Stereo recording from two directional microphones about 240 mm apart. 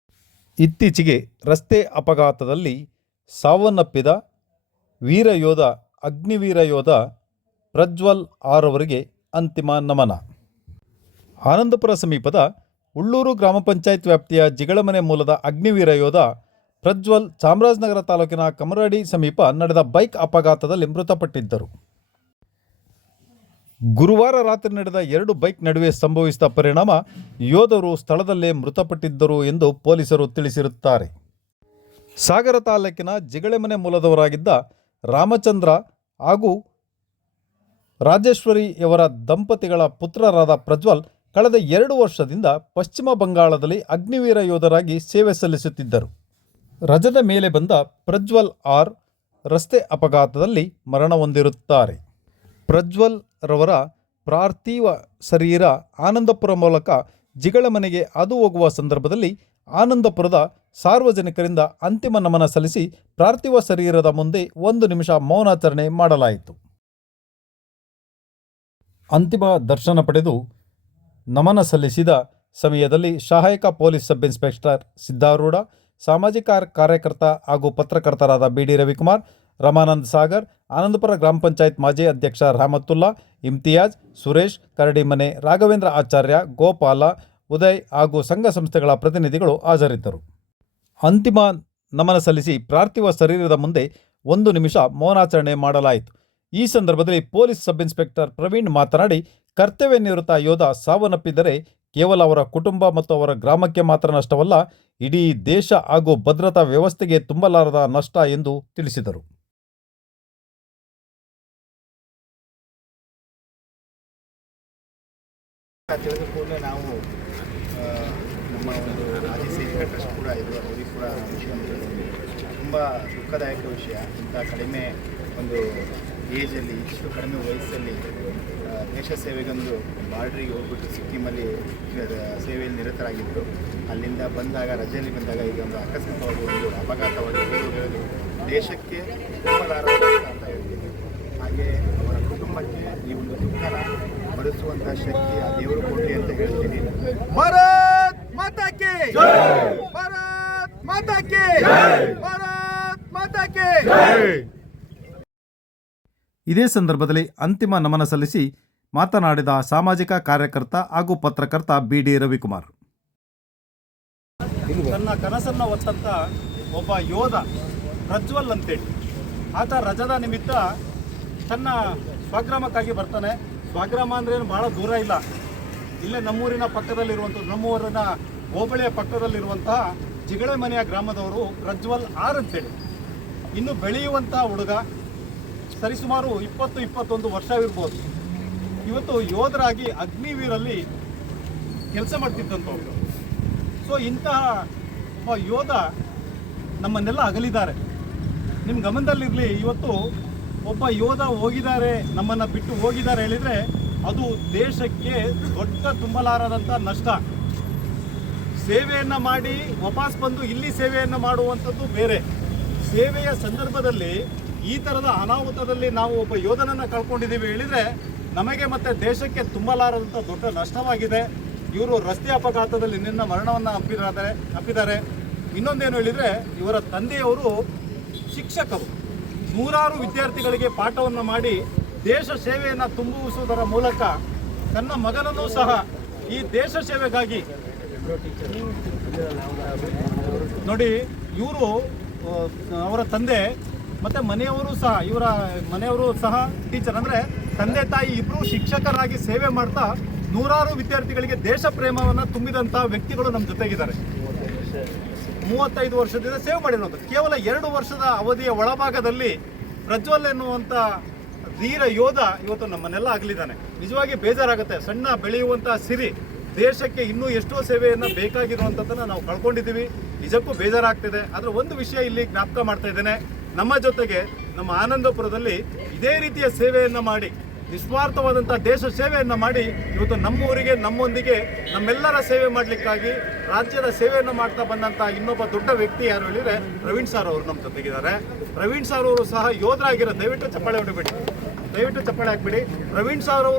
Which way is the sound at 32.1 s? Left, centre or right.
Left.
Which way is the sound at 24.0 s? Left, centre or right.
Left.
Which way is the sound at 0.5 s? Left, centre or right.
Left.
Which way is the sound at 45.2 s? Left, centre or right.
Centre.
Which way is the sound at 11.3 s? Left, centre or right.
Left.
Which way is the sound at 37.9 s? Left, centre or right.
Left.